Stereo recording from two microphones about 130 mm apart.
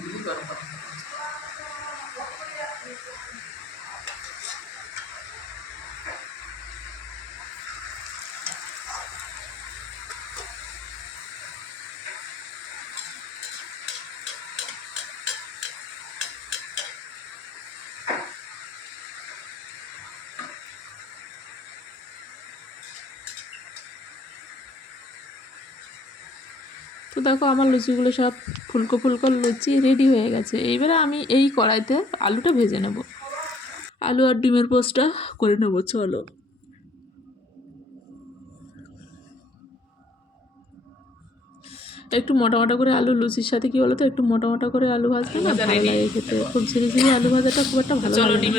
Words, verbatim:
Ini baru pakai. তো দেখো আমার লুচিগুলো সব ফুলকো ফুলকো লুচি রেডি হয়ে গেছে। এইবারে আমি এই কড়াইতে আলুটা ভেজে নেব, আলু আর ডিমের পোস্টটা করে নেব। চলো একটু মোটা মোটা করে আলু লুচির সাথে কি বলো তো, একটু মোটা মোটা করে আলু ভাজতে না ভালো লাগে খেতে। খুব ঝিরি ঝিরি আলু ভাজাটা খুব একটা ভালো লাগে।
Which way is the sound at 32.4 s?
40° left (ahead or behind).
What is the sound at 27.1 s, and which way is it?
Speech, 40° left (ahead or behind).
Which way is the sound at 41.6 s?
45° left (ahead or behind).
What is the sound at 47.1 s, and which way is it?
Speech, 45° left (ahead or behind).